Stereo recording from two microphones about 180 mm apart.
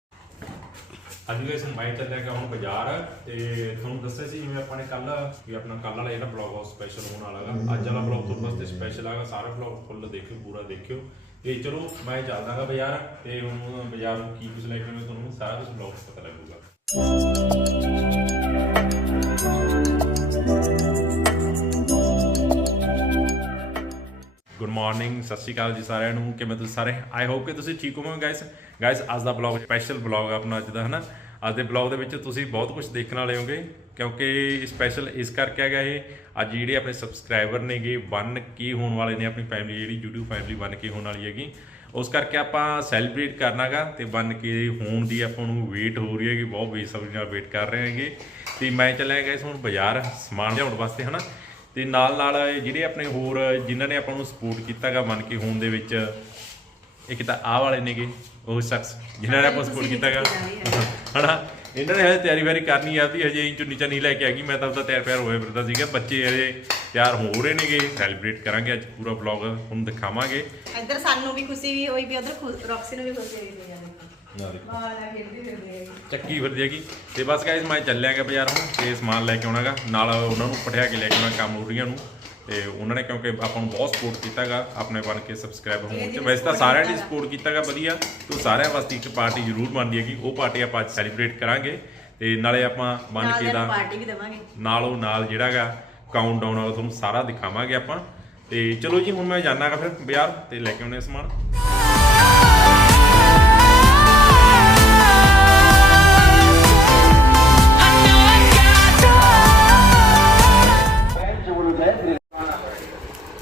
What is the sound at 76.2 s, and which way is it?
Speech, 10° right (ahead or behind).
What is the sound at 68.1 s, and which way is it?
Speech, 5° right (ahead or behind).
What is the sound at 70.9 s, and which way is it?
A woman's voice, 30° right (ahead or behind).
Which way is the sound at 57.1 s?
5° right (ahead or behind).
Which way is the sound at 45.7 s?
5° right (ahead or behind).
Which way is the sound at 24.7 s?
5° right (ahead or behind).